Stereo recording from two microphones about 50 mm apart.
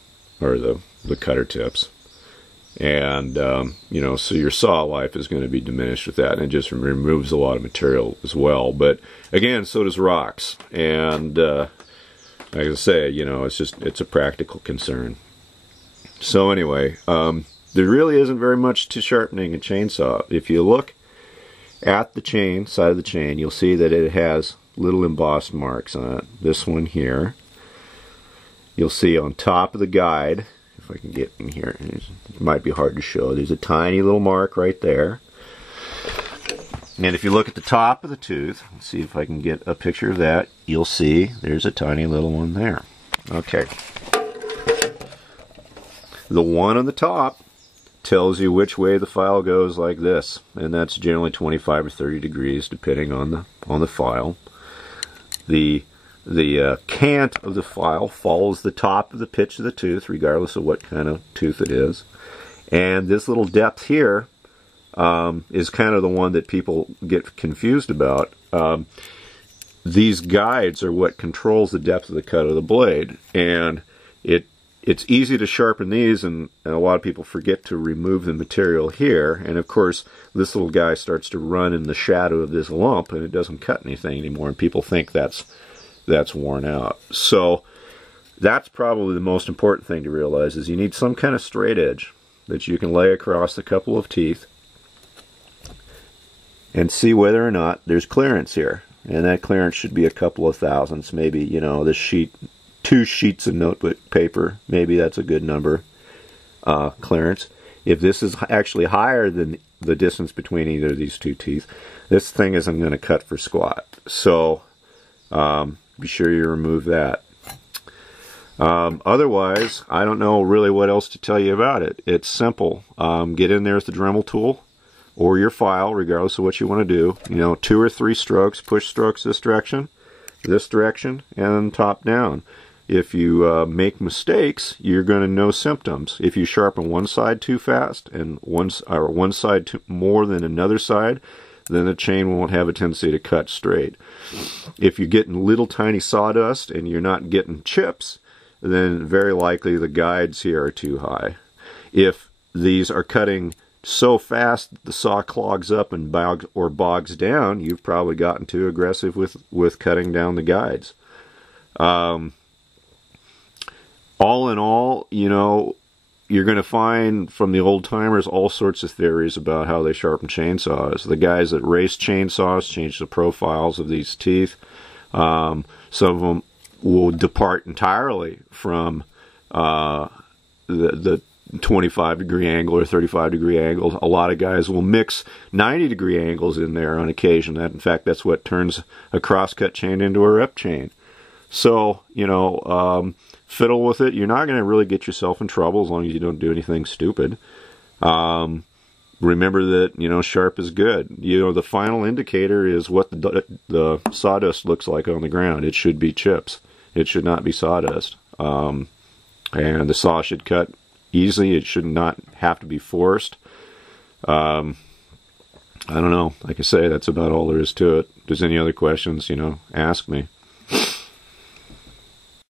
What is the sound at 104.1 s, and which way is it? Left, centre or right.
Speech, right.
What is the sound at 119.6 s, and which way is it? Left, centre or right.
Speech, centre.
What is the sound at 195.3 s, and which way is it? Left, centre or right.
Speech, left.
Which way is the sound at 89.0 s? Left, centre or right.
Centre.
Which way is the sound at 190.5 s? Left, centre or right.
Right.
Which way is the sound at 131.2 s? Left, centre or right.
Centre.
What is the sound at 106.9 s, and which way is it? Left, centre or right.
Speech, centre.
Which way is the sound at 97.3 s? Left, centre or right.
Centre.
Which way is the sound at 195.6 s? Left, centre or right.
Centre.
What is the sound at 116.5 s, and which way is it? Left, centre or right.
Cutlery, centre.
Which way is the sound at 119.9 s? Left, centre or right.
Centre.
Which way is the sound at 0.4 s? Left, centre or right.
Centre.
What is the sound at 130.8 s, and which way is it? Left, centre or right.
Speech, centre.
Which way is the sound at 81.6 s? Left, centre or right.
Centre.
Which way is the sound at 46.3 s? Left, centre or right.
Centre.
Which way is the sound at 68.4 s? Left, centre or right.
Centre.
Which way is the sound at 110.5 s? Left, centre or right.
Centre.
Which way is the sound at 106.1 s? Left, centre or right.
Centre.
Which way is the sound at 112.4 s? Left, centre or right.
Right.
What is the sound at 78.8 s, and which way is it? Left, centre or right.
Speech, centre.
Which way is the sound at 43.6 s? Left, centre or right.
Right.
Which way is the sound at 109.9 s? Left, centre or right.
Centre.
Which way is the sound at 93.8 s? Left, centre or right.
Centre.